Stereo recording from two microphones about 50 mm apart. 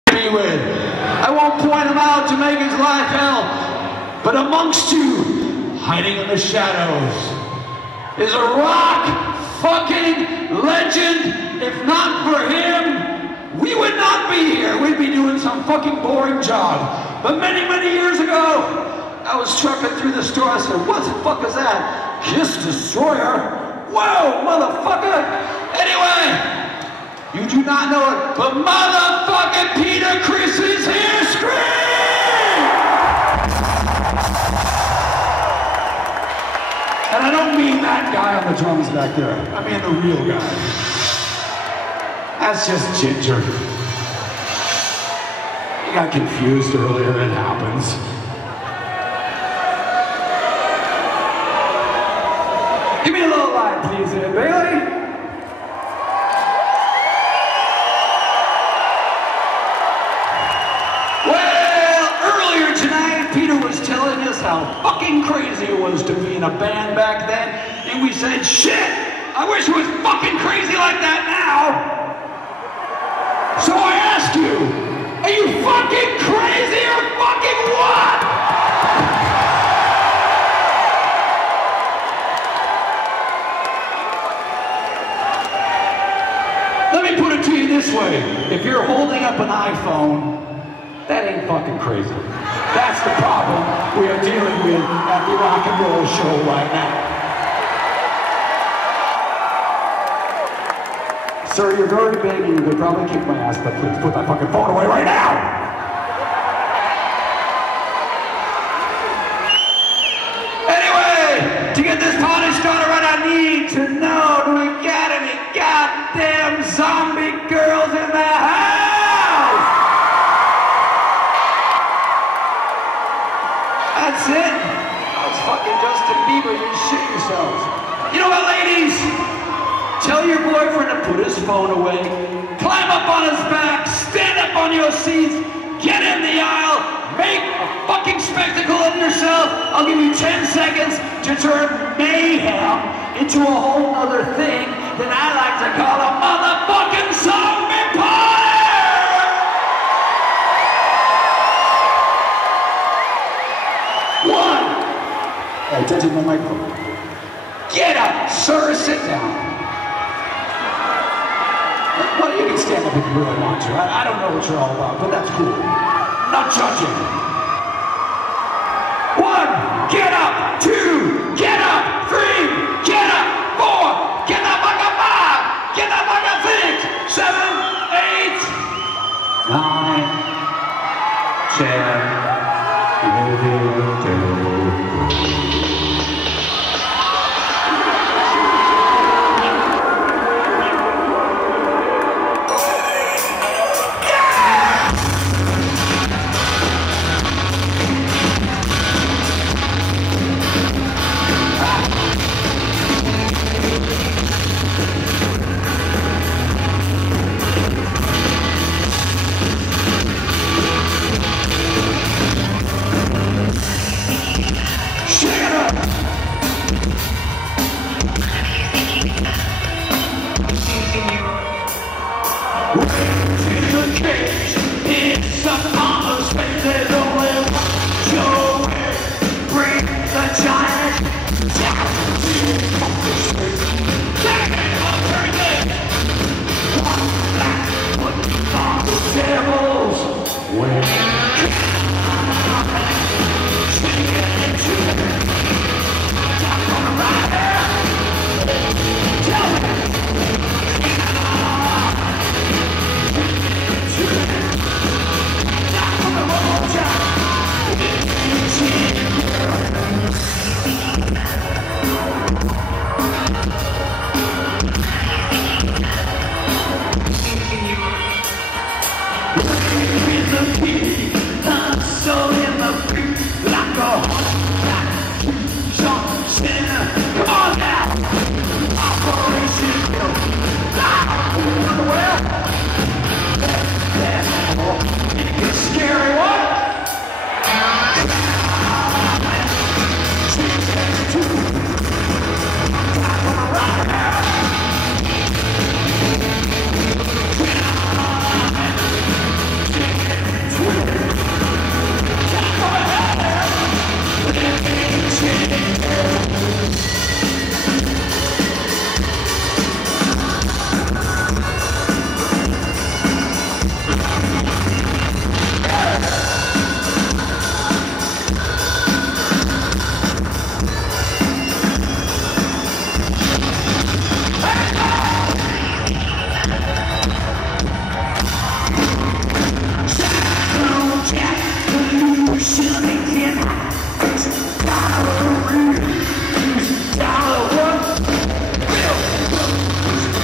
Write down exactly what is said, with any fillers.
With. I won't point them out to make his life hell, but amongst you, hiding in the shadows, is a rock fucking legend. If not for him, we would not be here. We'd be doing some fucking boring job. But many, many years ago, I was trucking through the store. I said, what the fuck is that? Kiss Destroyer? Whoa, motherfucker. Anyway, you do not know it, but motherfucking Peter Criss is here. Scream! And I don't mean that guy on the drums back there. I mean the real guy. That's just Ginger. He got confused earlier. It happens. Give me a little light, please, Ed Bailey. How fucking crazy it was to be in a band back then, and we said, shit, I wish it was fucking crazy like that now. So I ask you, are you fucking crazy or fucking what? Let me put it to you this way. If you're holding up an iPhone, that ain't fucking crazy. That's the problem we are dealing with at the rock and roll show right now. Sir, you're very big and you could probably kick my ass, but please put that fucking phone away right now! Anyway, to get this party started right, I need to know, do we got any goddamn zombie girls in the house? That's it. That's fucking Justin Bieber. You shit yourselves. You know what, ladies? Tell your boyfriend to put his phone away, climb up on his back, stand up on your seats, get in the aisle, make a fucking spectacle of yourself. I'll give you ten seconds to turn mayhem into a whole other thing that I like to call a motherfucking zombie party! One. Hey, touching the microphone. Get up, sir, sit down. Well, you can stand up if you really want to. I, I don't know what you're all about, but that's cool. Not judging. One, get up. Two, get up. Three, get up. Four, get up like a five. Get up like a six. Seven, eight. Nine, ten,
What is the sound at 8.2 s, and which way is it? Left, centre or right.
A man's voice, right.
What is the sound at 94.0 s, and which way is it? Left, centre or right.
A man's voice, right.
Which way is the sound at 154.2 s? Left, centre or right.
Centre.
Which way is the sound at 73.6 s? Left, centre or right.
Right.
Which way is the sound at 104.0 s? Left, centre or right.
Right.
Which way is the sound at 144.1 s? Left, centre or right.
Right.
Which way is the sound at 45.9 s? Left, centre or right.
Right.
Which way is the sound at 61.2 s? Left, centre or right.
Centre.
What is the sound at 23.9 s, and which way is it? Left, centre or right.
A man's voice, right.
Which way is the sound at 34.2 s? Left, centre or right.
Right.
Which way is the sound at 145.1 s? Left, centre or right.
Right.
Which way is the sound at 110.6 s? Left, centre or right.
Right.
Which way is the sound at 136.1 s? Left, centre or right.
Centre.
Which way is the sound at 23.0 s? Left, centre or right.
Right.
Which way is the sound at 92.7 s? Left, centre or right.
Right.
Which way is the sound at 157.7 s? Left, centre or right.
Centre.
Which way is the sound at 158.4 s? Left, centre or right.
Centre.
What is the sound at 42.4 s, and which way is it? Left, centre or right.
A man's voice, centre.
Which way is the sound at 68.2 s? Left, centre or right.
Centre.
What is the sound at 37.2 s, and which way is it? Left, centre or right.
A man's voice, right.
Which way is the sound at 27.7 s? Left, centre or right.
Right.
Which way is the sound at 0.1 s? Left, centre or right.
Right.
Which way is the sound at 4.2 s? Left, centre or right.
Right.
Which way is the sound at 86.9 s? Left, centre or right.
Right.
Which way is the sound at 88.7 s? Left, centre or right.
Right.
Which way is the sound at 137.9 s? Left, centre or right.
Right.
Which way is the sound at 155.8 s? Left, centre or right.
Centre.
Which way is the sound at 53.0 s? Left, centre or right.
Right.